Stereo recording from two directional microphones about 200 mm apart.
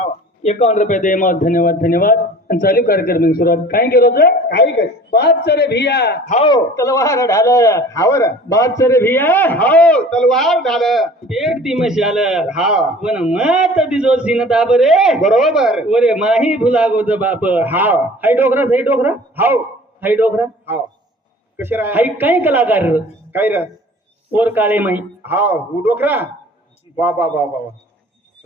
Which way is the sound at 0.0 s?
35° left (ahead or behind).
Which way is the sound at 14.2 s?
5° right (ahead or behind).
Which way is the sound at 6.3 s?
25° left (ahead or behind).